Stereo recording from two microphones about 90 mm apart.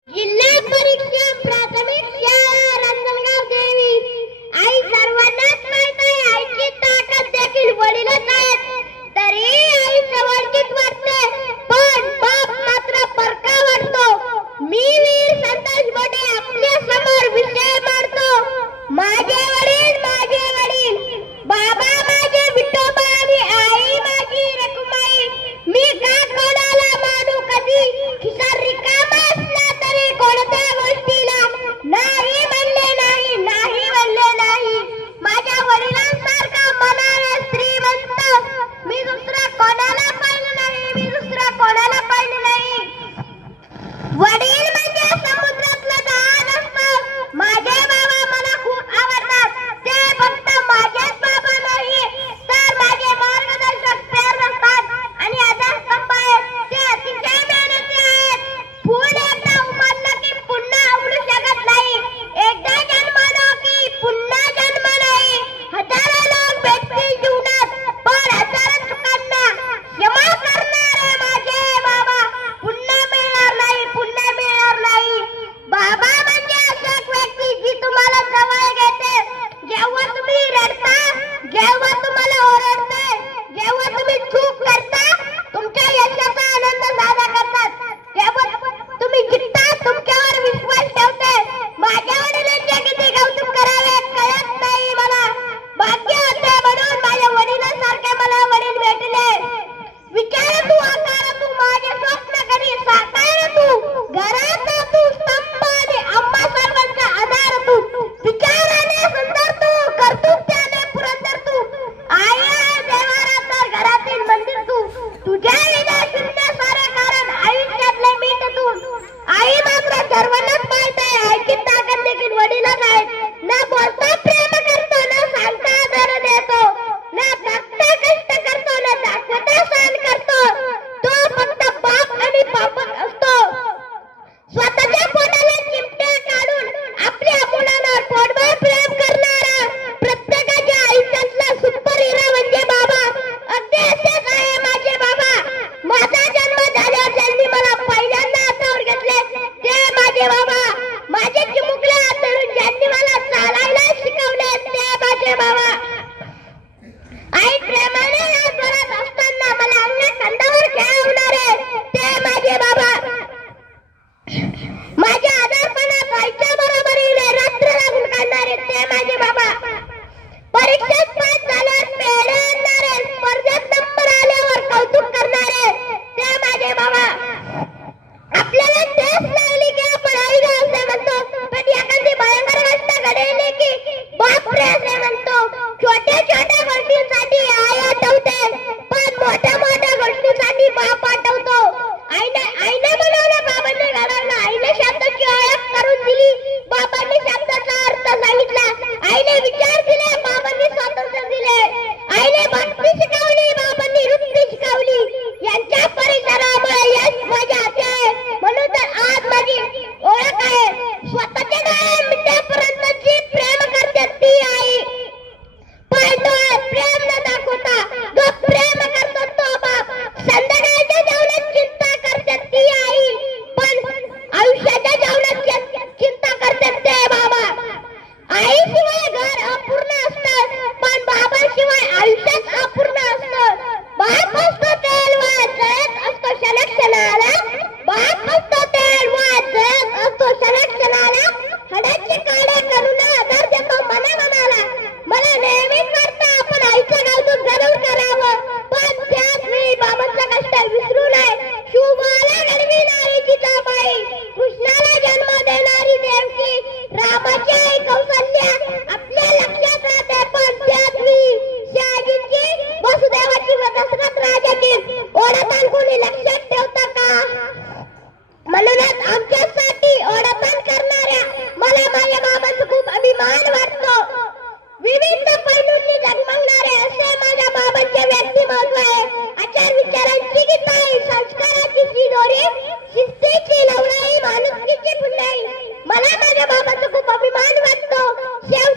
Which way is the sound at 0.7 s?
50° left (ahead or behind).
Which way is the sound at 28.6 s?
25° left (ahead or behind).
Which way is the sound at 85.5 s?
40° right (ahead or behind).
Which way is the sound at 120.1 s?
5° right (ahead or behind).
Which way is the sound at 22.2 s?
20° right (ahead or behind).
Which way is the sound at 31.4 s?
20° left (ahead or behind).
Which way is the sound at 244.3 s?
25° left (ahead or behind).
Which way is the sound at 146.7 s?
Centre (ahead or behind).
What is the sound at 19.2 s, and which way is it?
Child singing, 15° right (ahead or behind).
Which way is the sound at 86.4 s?
40° right (ahead or behind).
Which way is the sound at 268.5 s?
30° left (ahead or behind).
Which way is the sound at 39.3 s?
50° right (ahead or behind).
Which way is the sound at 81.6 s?
35° right (ahead or behind).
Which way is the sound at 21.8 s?
20° right (ahead or behind).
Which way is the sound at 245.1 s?
25° left (ahead or behind).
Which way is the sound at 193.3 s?
5° left (ahead or behind).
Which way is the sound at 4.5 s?
30° left (ahead or behind).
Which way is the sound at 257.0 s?
25° left (ahead or behind).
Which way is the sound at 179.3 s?
45° left (ahead or behind).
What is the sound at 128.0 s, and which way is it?
Giggle, centre (ahead or behind).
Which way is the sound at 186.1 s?
40° left (ahead or behind).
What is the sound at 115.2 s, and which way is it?
Children playing, 30° right (ahead or behind).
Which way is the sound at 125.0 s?
Centre (ahead or behind).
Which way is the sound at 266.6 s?
25° left (ahead or behind).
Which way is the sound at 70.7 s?
25° right (ahead or behind).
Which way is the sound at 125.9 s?
5° right (ahead or behind).